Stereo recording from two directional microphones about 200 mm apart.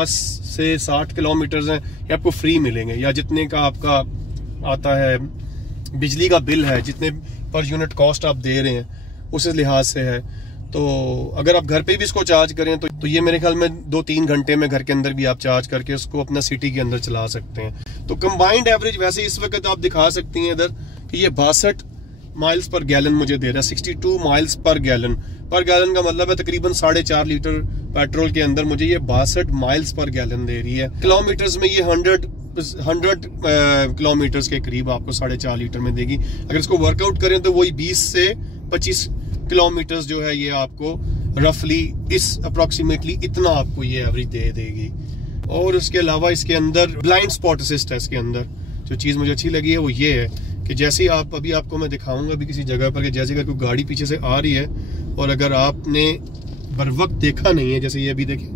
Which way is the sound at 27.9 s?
50° left (ahead or behind).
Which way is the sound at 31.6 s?
50° left (ahead or behind).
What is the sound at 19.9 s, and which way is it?
Speech, 50° left (ahead or behind).